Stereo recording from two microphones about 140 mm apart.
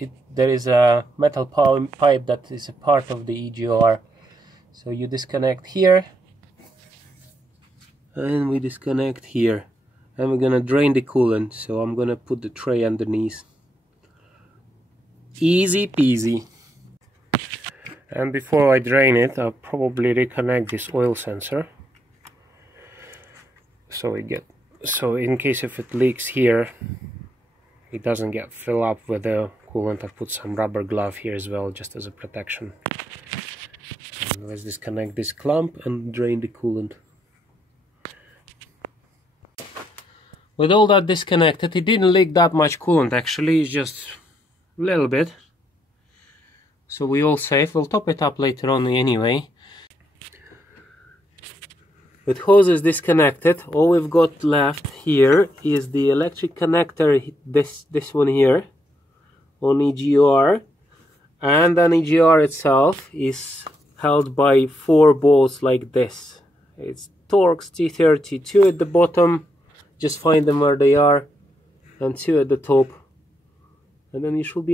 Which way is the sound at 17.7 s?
10° right (ahead or behind).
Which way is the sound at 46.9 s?
15° left (ahead or behind).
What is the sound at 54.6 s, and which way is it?
Speech, 5° left (ahead or behind).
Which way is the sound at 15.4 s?
10° right (ahead or behind).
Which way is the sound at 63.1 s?
5° left (ahead or behind).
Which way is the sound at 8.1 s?
15° right (ahead or behind).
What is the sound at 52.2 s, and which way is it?
Speech, 10° left (ahead or behind).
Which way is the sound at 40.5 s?
35° left (ahead or behind).